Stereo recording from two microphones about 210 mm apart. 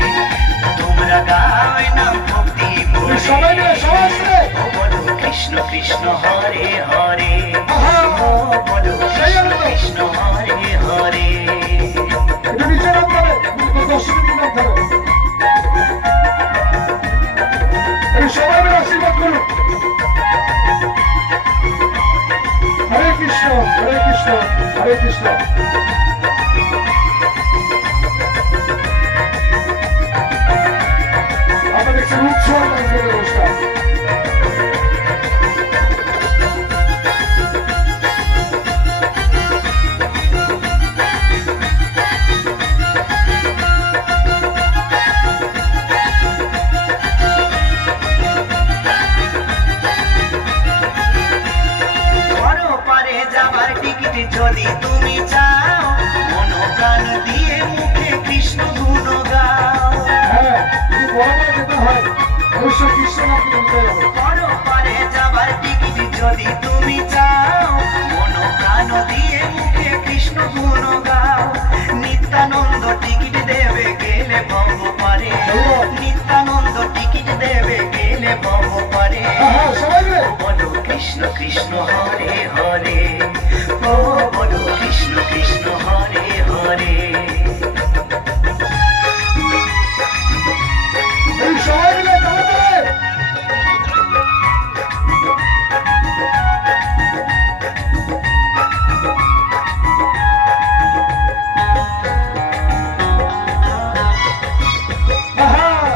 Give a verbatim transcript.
তোমরা গাও না ভক্তি ভরে সবাই রে সবাই রে বলো কৃষ্ণ কৃষ্ণ হরে হরে বলো কৃষ্ণ কৃষ্ণ হরে হরে এটা বিচার করে দশ মিনিট ধরে এই সবাই মিলে আশীর্বাদ করুন হরে কৃষ্ণ হরে কৃষ্ণ হরে কৃষ্ণ আমরা দেখছি উৎসব অনুষ্ঠান যদি তুমি চাও মন প্রাণ দিয়ে মুখে কৃষ্ণ গুণ গাও পরপারে যাবার টিকিট যদি তুমি চাও মন প্রাণ দিয়ে মুখে কৃষ্ণ গুণ গাও নিত্যানন্দ টিকিট দেবে গেলে ভব পারে নিত্যানন্দ টিকিট দেবে গেলে ভব পারে বলো কৃষ্ণ কৃষ্ণ হরে হরে ও বলো কৃষ্ণ কৃষ্ণ হরে হরে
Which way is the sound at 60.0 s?
65° right (ahead or behind).